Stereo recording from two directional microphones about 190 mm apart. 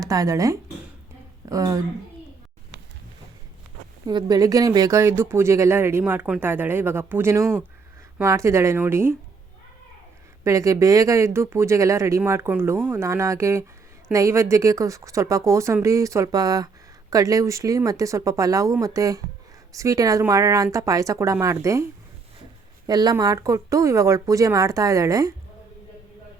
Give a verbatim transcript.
ಮಾಡ್ತಾ ಇದ್ದಾಳೆ. ಇವತ್ತು ಬೆಳಿಗ್ಗೆನೇ ಬೇಗ ಎದ್ದು ಪೂಜೆಗೆಲ್ಲ ರೆಡಿ ಮಾಡ್ಕೊಳ್ತಾ ಇದ್ದಾಳೆ. ಇವಾಗ ಪೂಜೆನೂ ಮಾಡ್ತಿದ್ದಾಳೆ ನೋಡಿ. ಬೆಳಗ್ಗೆ ಬೇಗ ಎದ್ದು ಪೂಜೆಗೆಲ್ಲ ರೆಡಿ ಮಾಡಿಕೊಂಡ್ಳು. ನಾನು ಹಾಗೆ ನೈವೇದ್ಯಕ್ಕೆ ಸ್ವಲ್ಪ ಕೋಸಂಬರಿ, ಸ್ವಲ್ಪ ಕಡಲೆ ಉಶ್ಲಿ ಮತ್ತು ಸ್ವಲ್ಪ ಪಲಾವು ಮತ್ತು ಸ್ವೀಟ್ ಏನಾದರೂ ಮಾಡೋಣ ಅಂತ ಪಾಯಸ ಕೂಡ ಮಾಡಿದೆ. ಎಲ್ಲ ಮಾಡಿಕೊಟ್ಟು ಇವಾಗ ಅವಳು ಪೂಜೆ ಮಾಡ್ತಾ ಇದ್ದಾಳೆ.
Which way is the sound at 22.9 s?
20° right (ahead or behind).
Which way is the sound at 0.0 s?
20° right (ahead or behind).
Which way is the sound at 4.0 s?
20° right (ahead or behind).